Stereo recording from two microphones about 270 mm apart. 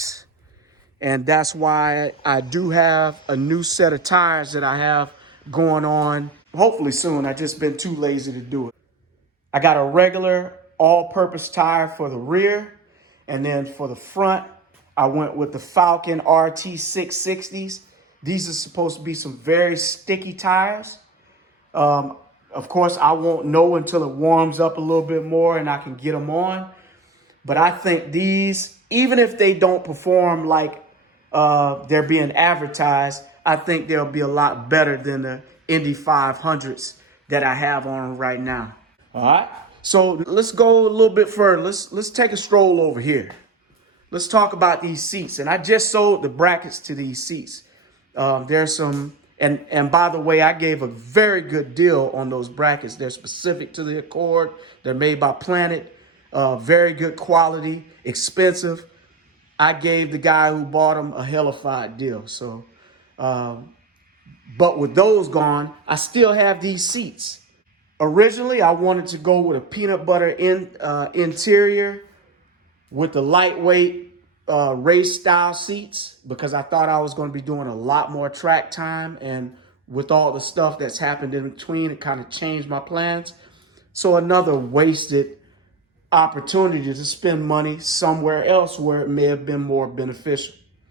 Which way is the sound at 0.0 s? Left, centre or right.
Centre.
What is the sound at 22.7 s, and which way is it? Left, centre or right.
Speech, centre.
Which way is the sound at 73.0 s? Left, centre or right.
Centre.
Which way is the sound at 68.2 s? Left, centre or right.
Centre.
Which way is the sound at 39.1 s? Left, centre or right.
Right.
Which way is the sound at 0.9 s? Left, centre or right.
Centre.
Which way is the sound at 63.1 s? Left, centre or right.
Centre.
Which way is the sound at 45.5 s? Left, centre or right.
Centre.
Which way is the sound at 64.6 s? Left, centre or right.
Centre.